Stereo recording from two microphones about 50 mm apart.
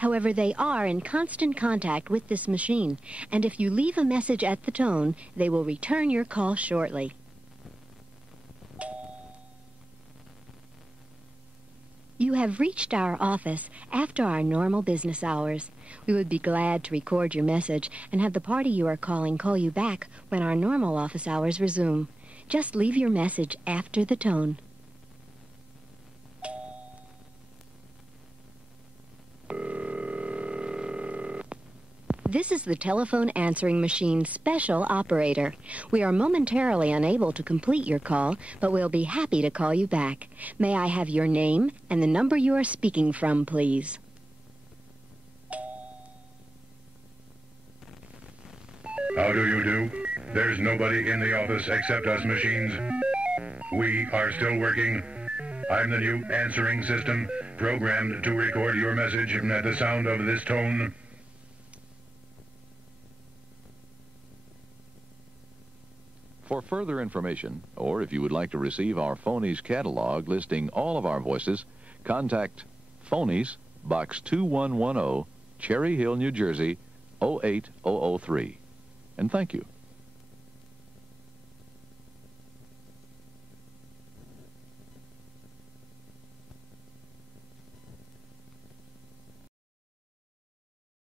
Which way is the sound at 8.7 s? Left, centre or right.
Right.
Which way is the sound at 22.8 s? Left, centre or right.
Right.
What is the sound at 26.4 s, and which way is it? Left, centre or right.
Doorbell, right.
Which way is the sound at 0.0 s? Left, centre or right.
Right.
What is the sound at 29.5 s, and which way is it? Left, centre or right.
Dial tone, right.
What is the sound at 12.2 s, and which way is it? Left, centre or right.
A woman's voice, right.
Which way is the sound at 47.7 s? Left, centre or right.
Centre.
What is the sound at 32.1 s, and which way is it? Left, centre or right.
Speech, right.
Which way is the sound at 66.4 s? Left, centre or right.
Right.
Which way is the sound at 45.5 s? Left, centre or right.
Right.